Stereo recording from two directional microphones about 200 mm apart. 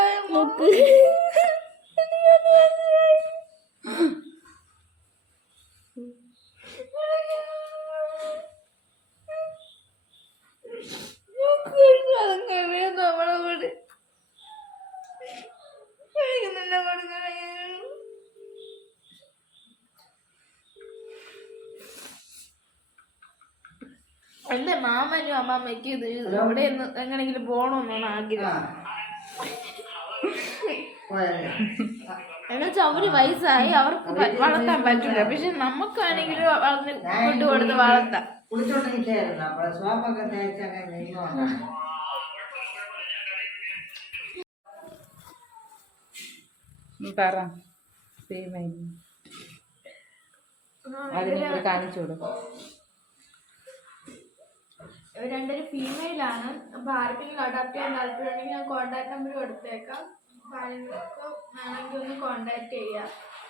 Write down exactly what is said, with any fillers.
നോക്ക്. നമ്മളെ കൂടെ കഴിക്കുന്നില്ല കൊടുക്കണ എന്റെ മാമനും അമ്മാമ്മയ്ക്കും ഇത് അവിടെ എങ്ങനെങ്കിലും പോണമെന്നാണ് ആഗ്രഹം. എന്നുവെച്ചാൽ അവര് വയസ്സായി, അവർക്ക് വളർത്താൻ പറ്റില്ല. പക്ഷെ നമുക്കാണെങ്കിലും വളർന്ന് ഫുഡ് കൊടുത്ത് വളർത്താം. പറ അതിനെ കാണിച്ചു കൊടുക്കും. രണ്ടൊരു ഫീമെയിലാണ്. അപ്പൊ ആർക്കെങ്കിലും അഡാപ്റ്റ് ചെയ്യാൻ താല്പര്യമുണ്ടെങ്കിൽ ഞാൻ കോൺടാക്ട് നമ്പർ കൊടുത്തേക്കാം. ആരെങ്കിലും ആണെങ്കിൽ ഒന്ന് കോൺടാക്ട് ചെയ്യാം.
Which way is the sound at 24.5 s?
15° right (ahead or behind).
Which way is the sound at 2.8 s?
35° right (ahead or behind).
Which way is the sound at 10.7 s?
20° right (ahead or behind).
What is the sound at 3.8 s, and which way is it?
Throat clearing, 20° right (ahead or behind).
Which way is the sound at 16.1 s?
5° right (ahead or behind).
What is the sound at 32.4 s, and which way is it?
A woman's voice, 15° right (ahead or behind).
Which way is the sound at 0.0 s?
35° right (ahead or behind).